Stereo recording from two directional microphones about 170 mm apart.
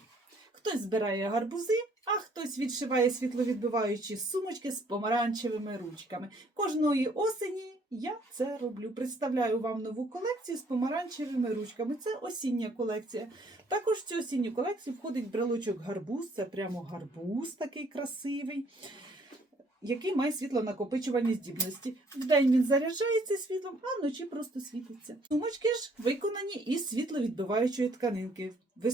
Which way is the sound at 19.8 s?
25° right (ahead or behind).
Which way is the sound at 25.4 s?
25° right (ahead or behind).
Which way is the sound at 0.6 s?
25° right (ahead or behind).